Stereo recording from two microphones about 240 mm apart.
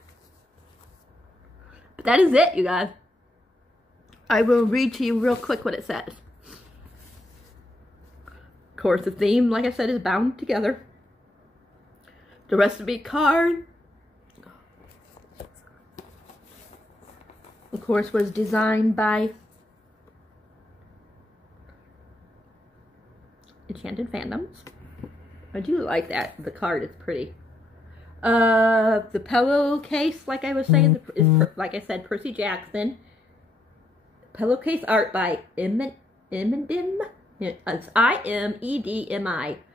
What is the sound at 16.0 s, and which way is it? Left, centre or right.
Rub, left.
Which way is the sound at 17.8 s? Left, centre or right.
Centre.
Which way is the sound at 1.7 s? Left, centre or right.
Centre.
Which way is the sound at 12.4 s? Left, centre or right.
Centre.